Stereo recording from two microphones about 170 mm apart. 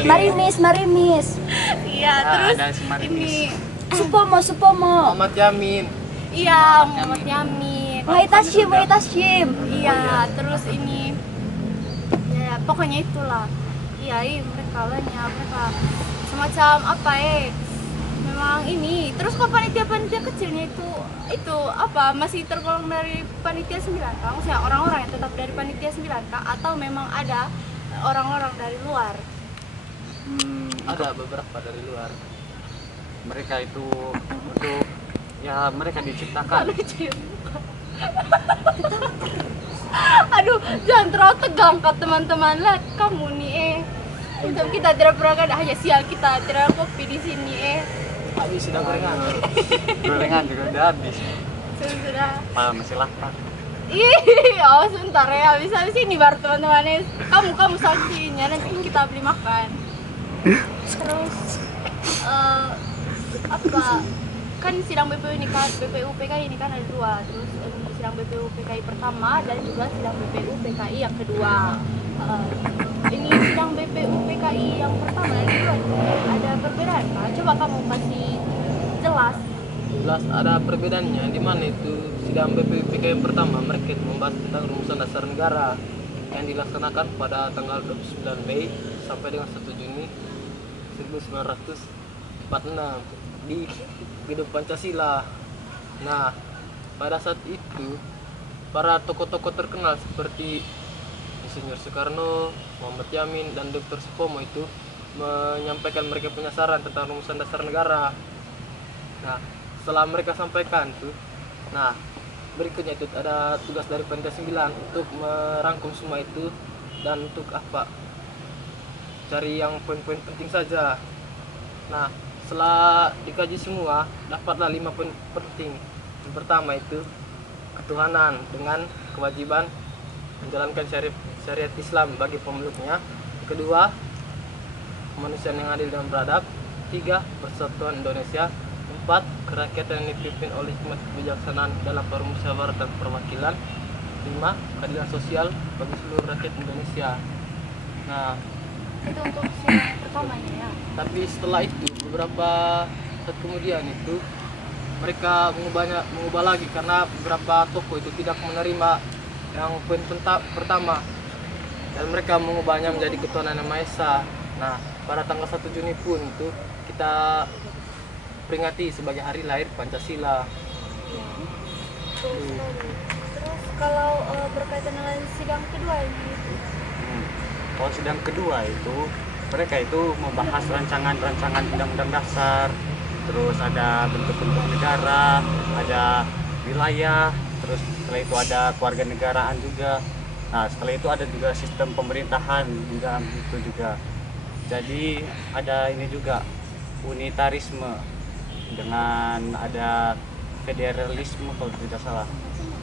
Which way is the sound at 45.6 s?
Centre (ahead or behind).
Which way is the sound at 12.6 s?
5° right (ahead or behind).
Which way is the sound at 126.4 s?
15° right (ahead or behind).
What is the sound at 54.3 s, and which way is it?
Speech, 35° right (ahead or behind).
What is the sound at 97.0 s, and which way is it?
Speech, 15° right (ahead or behind).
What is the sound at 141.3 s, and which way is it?
Speech, 20° right (ahead or behind).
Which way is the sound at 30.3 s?
10° right (ahead or behind).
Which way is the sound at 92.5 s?
20° right (ahead or behind).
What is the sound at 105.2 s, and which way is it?
Speech, 20° right (ahead or behind).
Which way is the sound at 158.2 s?
5° right (ahead or behind).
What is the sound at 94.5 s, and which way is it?
Speech, 20° right (ahead or behind).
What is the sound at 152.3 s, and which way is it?
Speech, 10° right (ahead or behind).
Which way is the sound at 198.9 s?
10° right (ahead or behind).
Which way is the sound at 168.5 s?
10° right (ahead or behind).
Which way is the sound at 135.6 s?
20° right (ahead or behind).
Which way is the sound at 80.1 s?
20° right (ahead or behind).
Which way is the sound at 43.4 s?
5° right (ahead or behind).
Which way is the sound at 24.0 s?
10° right (ahead or behind).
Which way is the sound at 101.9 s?
15° right (ahead or behind).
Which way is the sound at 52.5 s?
10° right (ahead or behind).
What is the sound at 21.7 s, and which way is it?
A woman's voice, 5° right (ahead or behind).